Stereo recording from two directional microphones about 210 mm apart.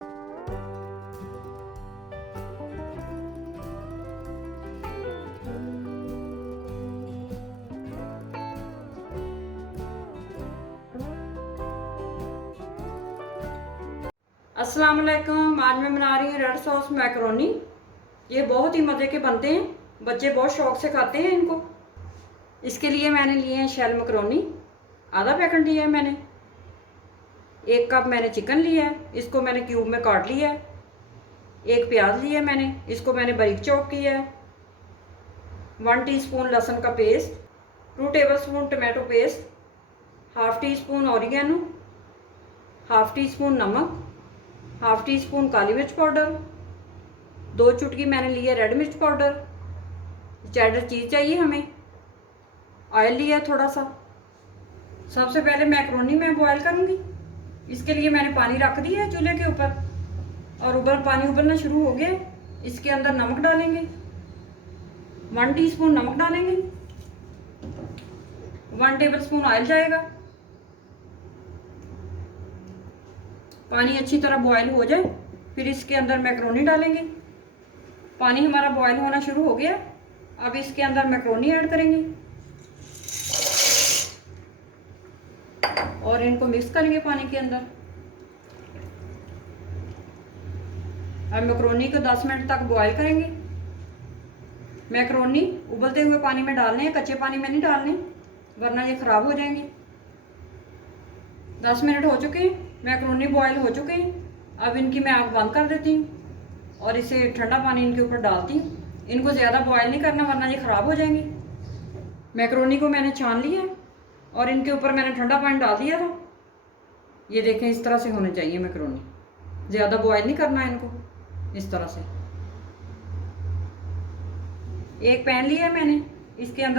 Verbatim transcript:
अस्सलाम वालेकुम। आज मैं बना रही हूँ रेड सॉस मैकरोनी। ये बहुत ही मज़े के बनते हैं, बच्चे बहुत शौक़ से खाते हैं इनको। इसके लिए मैंने लिए हैं शेल मैकरोनी, आधा पैकेट लिया है मैंने। एक कप मैंने चिकन लिया है, इसको मैंने क्यूब में काट लिया है। एक प्याज लिया है मैंने, इसको मैंने बारीक चॉप किया है। वन टीस्पून लहसुन का paste, two tablespoon tomato paste, half tea spoon oregano, half tea spoon नमक, हाफ़ टी स्पून काली मिर्च पाउडर, दो चुटकी मैंने लिया रेड मिर्च पाउडर, चेडर चीज़ चाहिए हमें, ऑयल लिया है थोड़ा सा। सबसे पहले मैकरोनी मैं बॉयल करूँगी। इसके लिए मैंने पानी रख दिया है चूल्हे के ऊपर और उबल पानी उबलना शुरू हो गया। इसके अंदर नमक डालेंगे, वन टीस्पून नमक डालेंगे, वन टेबलस्पून ऑयल जाएगा। पानी अच्छी तरह बॉयल हो जाए फिर इसके अंदर मैकरोनी डालेंगे। पानी हमारा बॉयल होना शुरू हो गया, अब इसके अंदर मैकरोनी ऐड करेंगे और इनको मिक्स करेंगे पानी के अंदर। अब मैकरोनी को दस मिनट तक बॉयल करेंगे। मैकरोनी उबलते हुए पानी में डालने हैं, कच्चे पानी में नहीं डालने वरना ये ख़राब हो जाएंगे। दस मिनट हो चुके हैं, मैकरोनी बॉयल हो चुके हैं। अब इनकी मैं आग बंद कर देती हूँ और इसे ठंडा पानी इनके ऊपर डालती हूँ। इनको ज़्यादा बॉयल नहीं करना वरना ये ख़राब हो जाएंगी। मैकरोनी को मैंने छान लिया और इनके ऊपर मैंने ठंडा पानी डाल दिया था। ये देखें, इस तरह से होने चाहिए मैकरोनी, ज़्यादा बॉयल नहीं करना है इनको। इस तरह से एक पैन लिया है मैंने, इसके अंदर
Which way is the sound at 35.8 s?
50° left (ahead or behind).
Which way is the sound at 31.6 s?
50° left (ahead or behind).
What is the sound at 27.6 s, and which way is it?
A woman's voice, 50° left (ahead or behind).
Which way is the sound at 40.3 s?
50° left (ahead or behind).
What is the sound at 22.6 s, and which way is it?
A woman's voice, 50° left (ahead or behind).